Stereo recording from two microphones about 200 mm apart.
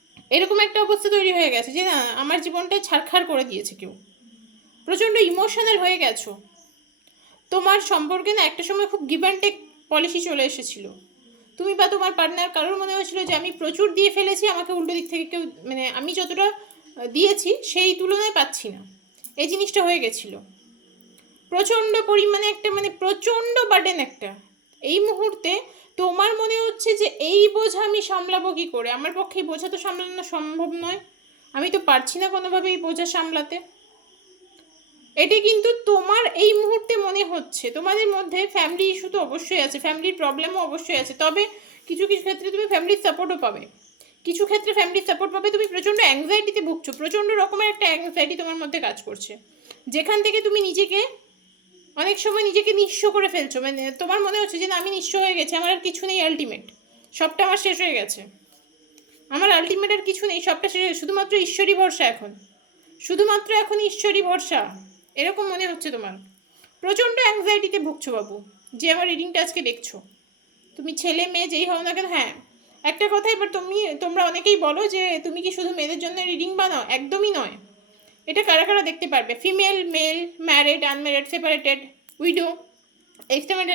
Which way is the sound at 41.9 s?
50° right (ahead or behind).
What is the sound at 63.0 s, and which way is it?
A woman's voice, 45° right (ahead or behind).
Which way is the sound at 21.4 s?
40° right (ahead or behind).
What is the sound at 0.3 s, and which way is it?
A woman's voice, 45° right (ahead or behind).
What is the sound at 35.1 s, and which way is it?
A child's voice, 45° right (ahead or behind).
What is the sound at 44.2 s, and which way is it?
A woman's voice, 50° right (ahead or behind).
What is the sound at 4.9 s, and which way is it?
A woman's voice, 45° right (ahead or behind).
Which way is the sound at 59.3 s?
45° right (ahead or behind).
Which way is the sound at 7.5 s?
45° right (ahead or behind).